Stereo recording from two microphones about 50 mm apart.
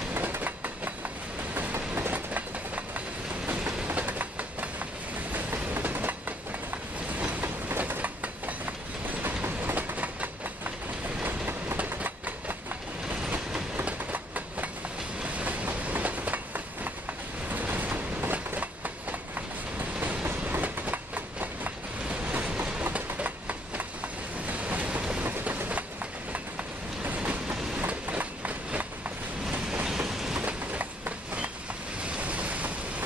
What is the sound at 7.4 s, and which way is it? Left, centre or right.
Train, right.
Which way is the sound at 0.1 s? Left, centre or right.
Right.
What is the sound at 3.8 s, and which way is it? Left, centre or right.
Train, right.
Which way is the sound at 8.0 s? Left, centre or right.
Right.